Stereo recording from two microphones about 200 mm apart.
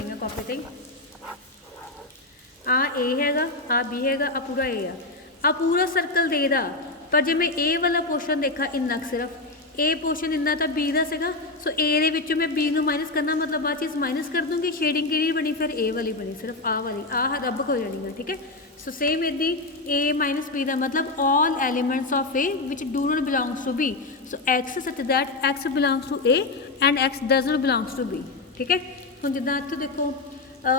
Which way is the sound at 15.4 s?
50° left (ahead or behind).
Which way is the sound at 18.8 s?
45° left (ahead or behind).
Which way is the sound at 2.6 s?
45° left (ahead or behind).